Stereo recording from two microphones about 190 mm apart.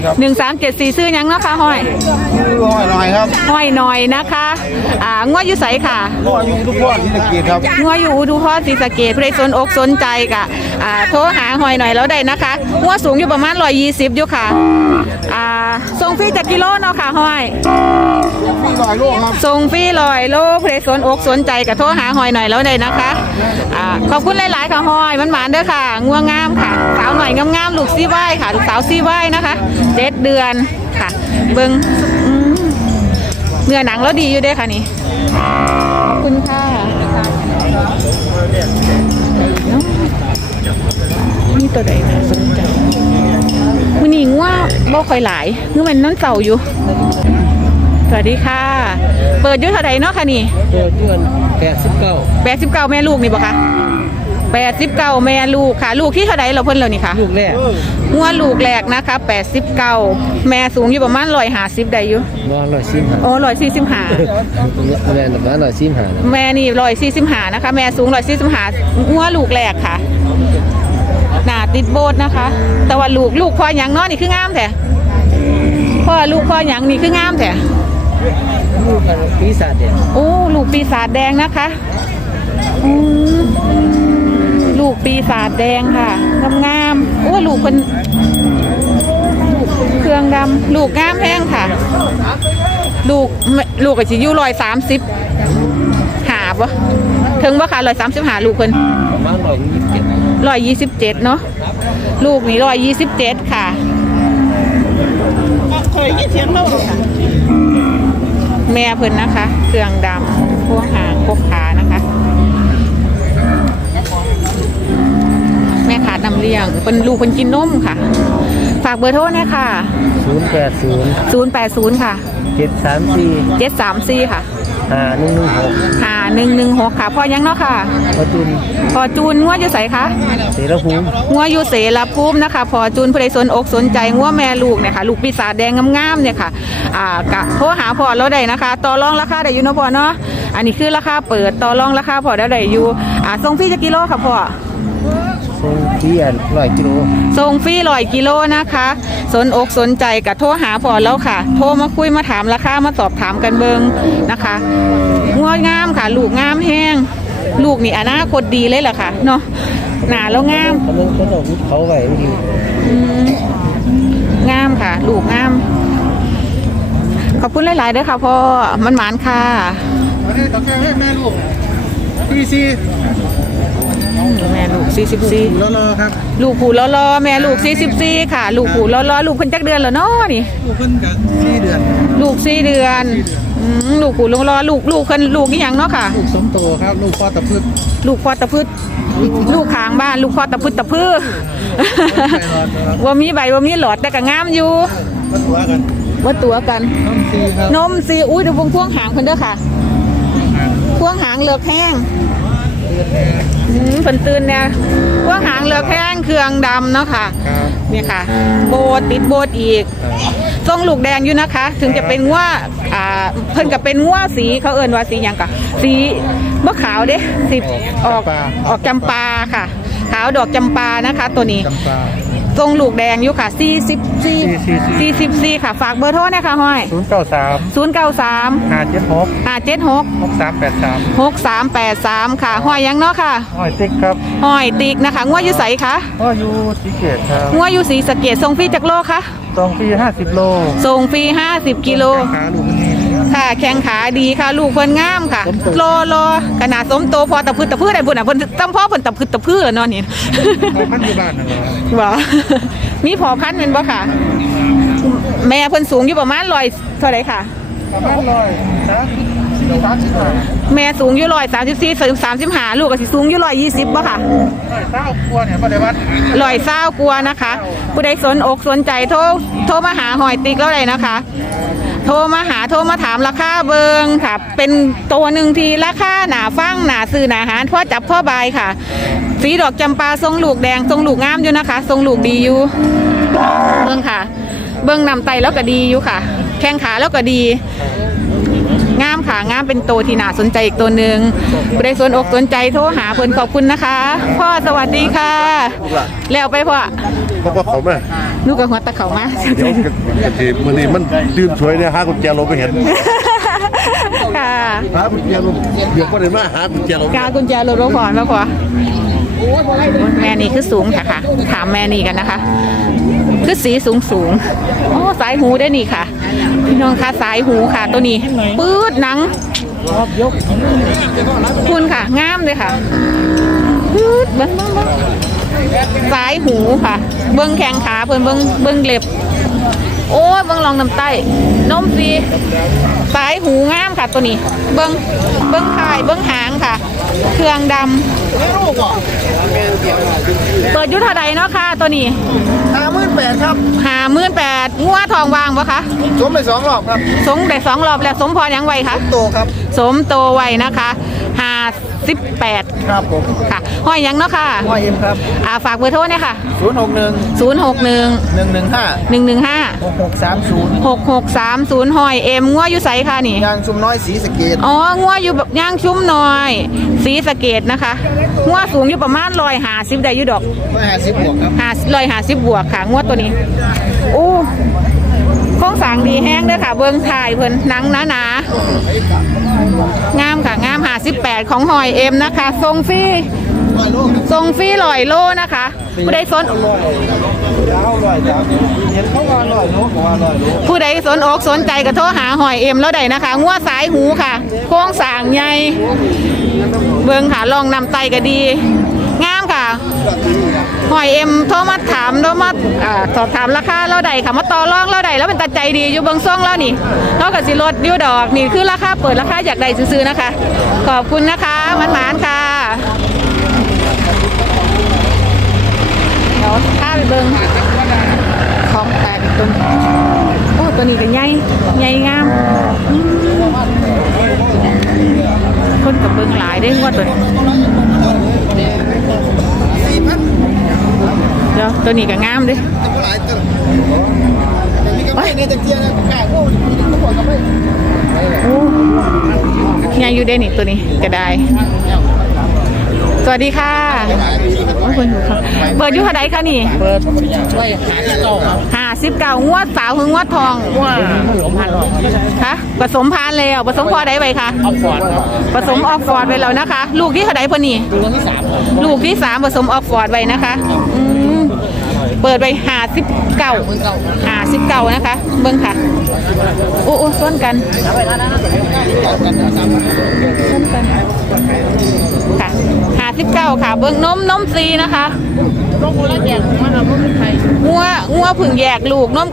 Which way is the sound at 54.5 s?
5° left (ahead or behind).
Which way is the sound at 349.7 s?
Centre (ahead or behind).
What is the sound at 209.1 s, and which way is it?
Speech, centre (ahead or behind).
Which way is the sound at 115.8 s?
Centre (ahead or behind).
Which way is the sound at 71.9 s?
5° left (ahead or behind).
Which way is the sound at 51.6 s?
55° right (ahead or behind).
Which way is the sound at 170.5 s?
30° left (ahead or behind).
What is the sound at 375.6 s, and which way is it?
Speech, 10° left (ahead or behind).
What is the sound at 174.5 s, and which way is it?
Speech, centre (ahead or behind).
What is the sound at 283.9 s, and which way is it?
Speech, 5° right (ahead or behind).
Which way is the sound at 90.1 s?
5° right (ahead or behind).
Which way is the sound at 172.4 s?
65° left (ahead or behind).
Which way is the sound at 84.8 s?
10° left (ahead or behind).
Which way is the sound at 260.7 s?
5° left (ahead or behind).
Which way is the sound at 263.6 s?
15° left (ahead or behind).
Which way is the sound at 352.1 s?
5° left (ahead or behind).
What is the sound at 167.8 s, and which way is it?
Speech, 5° left (ahead or behind).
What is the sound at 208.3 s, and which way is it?
Speech, 30° right (ahead or behind).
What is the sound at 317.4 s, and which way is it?
A woman's voice, 5° left (ahead or behind).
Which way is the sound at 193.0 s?
10° left (ahead or behind).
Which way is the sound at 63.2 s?
10° left (ahead or behind).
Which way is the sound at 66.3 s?
5° left (ahead or behind).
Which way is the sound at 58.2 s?
Centre (ahead or behind).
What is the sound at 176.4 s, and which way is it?
Speech, centre (ahead or behind).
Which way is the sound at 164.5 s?
5° left (ahead or behind).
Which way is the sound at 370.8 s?
65° left (ahead or behind).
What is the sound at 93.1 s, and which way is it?
Speech, centre (ahead or behind).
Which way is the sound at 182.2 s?
5° left (ahead or behind).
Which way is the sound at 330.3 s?
5° left (ahead or behind).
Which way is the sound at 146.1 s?
15° left (ahead or behind).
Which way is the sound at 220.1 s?
5° left (ahead or behind).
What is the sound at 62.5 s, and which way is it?
Speech, 65° right (ahead or behind).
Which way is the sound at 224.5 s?
50° left (ahead or behind).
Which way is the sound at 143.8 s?
10° left (ahead or behind).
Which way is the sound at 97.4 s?
5° right (ahead or behind).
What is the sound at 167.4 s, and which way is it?
Speech, 15° left (ahead or behind).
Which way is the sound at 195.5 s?
40° left (ahead or behind).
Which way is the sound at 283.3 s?
10° left (ahead or behind).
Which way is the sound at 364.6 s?
5° left (ahead or behind).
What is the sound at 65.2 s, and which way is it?
Speech, 50° right (ahead or behind).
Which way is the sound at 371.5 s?
Centre (ahead or behind).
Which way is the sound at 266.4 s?
5° left (ahead or behind).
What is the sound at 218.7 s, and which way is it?
A woman's voice, 10° left (ahead or behind).